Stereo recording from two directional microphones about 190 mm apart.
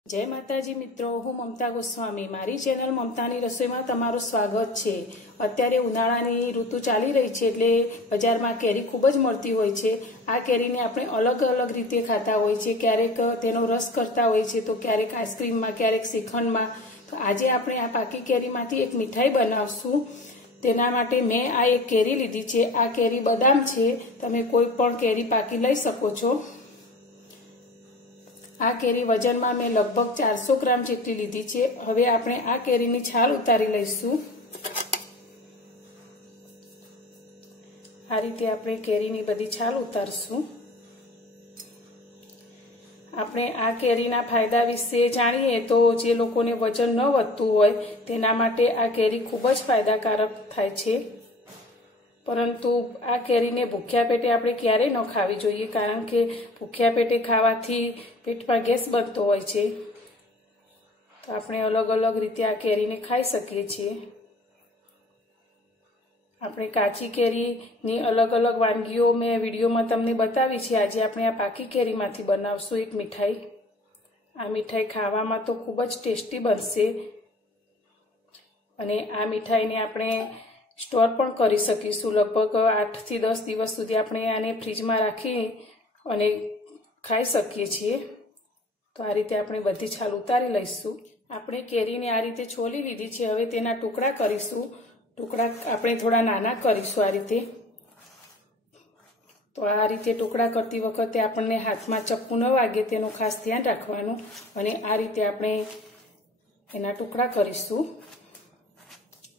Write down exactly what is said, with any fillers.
जय माताजी मित्रों, हूँ ममता गोस्वामी। मारी चेनल ममतानी रसोई में तमारुं स्वागत छे। अत्यारे उनाळानी ऋतु चाली रही छे એટલે બજારમાં કેરી ખૂબ જ મળતી હોય છે। આ કેરીને આપણે અલગ અલગ રીતે ખાતા હોય છે, ક્યારેક તેનો રસ કરતા હોય છે, તો ક્યારેક આઈસ્ક્રીમમાં, ક્યારેક શ્રીખંડમાં। તો આજે આપણે આ પાકી કેરીમાંથી એક મીઠાઈ બનાવશું। તેના માટે મેં આ એક કેરી લીધી છે। આ કેરી બદામ છે, તમે કોઈ પણ કેરી પાકી લઈ શકો છો। आ केरी वजन में मैं लगभग चार सौ ग्राम जेटली लीधी छे। हवे आपणे आ केरीनी छाल उतारी लईशुं। आ रीते आपणे केरीनी बधी छाल उतारशुं। आपणे आ केरीना फायदा विषे जाणीए तो जे लोकोने वजन न वधतुं होय तेना माटे आ केरी खूब ज फायदाकारक थाय छे। परंतु आ केरीने भूख्या पेटे आपणे क्यारे न खावी जोईए, कारण के भूख्या पेटे खावाथी पेटमां गैस बनतो होय छे। तो आपणे अलग अलग रीते आ केरीने खाई सकीए छीए। आपणे काची केरीनी अलग अलग वानगीओ मैं विडियोमां तमने बतावी छे। आजे आपणे आ पाकी केरीमांथी बनावशुं एक मीठाई। आ मीठाई खावामां तो खूब ज टेस्टी बनशे अने आ मीठाईने आपणे स्टोर पण करी सकीशुं। लगभग आठ थी दस दिवस सुधी आपणे आने फ्रीज में राखी अने खाई सकीए छीए। तो आ रीते आपणे बधी छाल उतारी लईशुं। आपणे केरीने आ रीते छोली लीधी छे। हवे तेना टुकड़ा करीशुं। टुकड़ा आपणे थोड़ा नाना करीशुं आ रीते। तो आ रीते टुकड़ा करती वखते आपणे हाथमां चप्पू न वागे तेनुं खास ध्यान राखवानुं अने आ रीते आपणे एना टुकड़ा करीशुं।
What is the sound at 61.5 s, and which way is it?
A woman's voice, 35° left (ahead or behind).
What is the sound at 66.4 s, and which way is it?
Speech, 35° left (ahead or behind).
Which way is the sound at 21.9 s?
40° left (ahead or behind).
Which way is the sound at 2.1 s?
40° left (ahead or behind).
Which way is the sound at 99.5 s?
35° left (ahead or behind).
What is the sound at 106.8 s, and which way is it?
A woman's voice, 35° left (ahead or behind).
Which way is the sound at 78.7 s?
35° left (ahead or behind).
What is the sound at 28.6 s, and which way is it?
A woman's voice, 40° left (ahead or behind).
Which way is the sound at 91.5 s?
35° left (ahead or behind).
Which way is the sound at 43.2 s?
35° left (ahead or behind).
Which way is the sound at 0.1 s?
40° left (ahead or behind).